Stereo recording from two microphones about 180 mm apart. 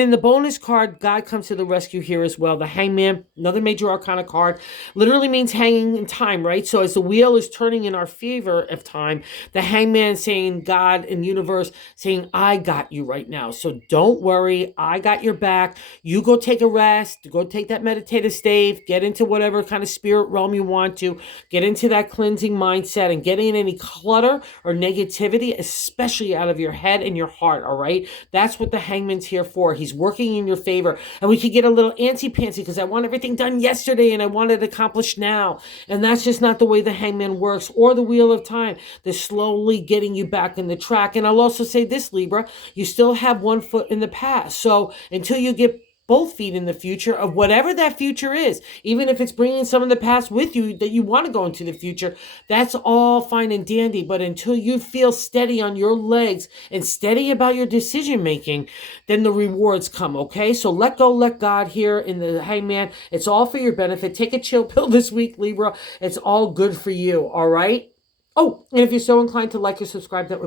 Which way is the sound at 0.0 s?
50° left (ahead or behind).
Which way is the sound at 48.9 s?
25° left (ahead or behind).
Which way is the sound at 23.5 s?
30° left (ahead or behind).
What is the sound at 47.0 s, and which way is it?
Speech, 35° left (ahead or behind).